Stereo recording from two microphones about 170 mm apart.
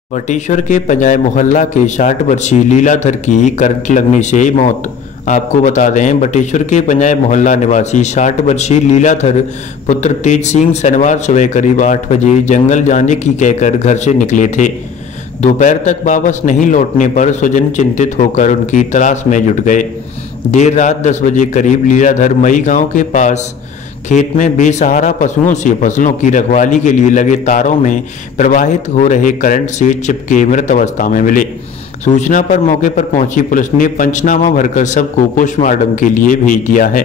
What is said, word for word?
बटेश्वर के पंजाय मोहल्ला के साठ वर्षीय लीलाधर की करंट लगने से मौत। आपको बता दें, बटेश्वर के पंजाय मोहल्ला निवासी साठ वर्षीय लीलाधर पुत्र तेज सिंह शनिवार सुबह करीब आठ बजे जंगल जाने की कहकर घर से निकले थे। दोपहर तक वापस नहीं लौटने पर स्वजन चिंतित होकर उनकी तलाश में जुट गए। देर रात दस बजे करीब लीलाधर मई गांव के पास खेत में बेसहारा पशुओं से फसलों की रखवाली के लिए लगे तारों में प्रवाहित हो रहे करंट से चिपके मृत अवस्था में मिले। सूचना पर मौके पर पहुंची पुलिस ने पंचनामा भरकर शव को पोस्टमार्टम के लिए भेज दिया है।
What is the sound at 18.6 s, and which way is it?
A man's voice, 45° left (ahead or behind).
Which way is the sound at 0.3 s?
45° left (ahead or behind).